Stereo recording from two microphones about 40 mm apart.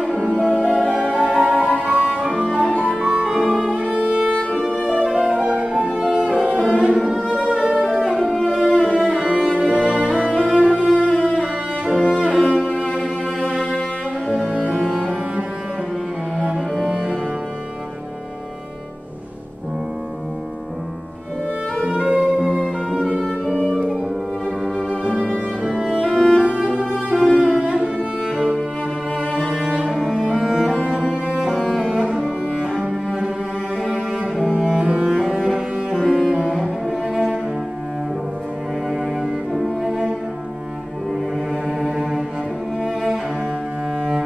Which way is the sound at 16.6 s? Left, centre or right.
Centre.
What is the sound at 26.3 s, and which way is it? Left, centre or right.
Music, right.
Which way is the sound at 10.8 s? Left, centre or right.
Left.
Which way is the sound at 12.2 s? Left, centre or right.
Left.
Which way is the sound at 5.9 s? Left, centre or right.
Centre.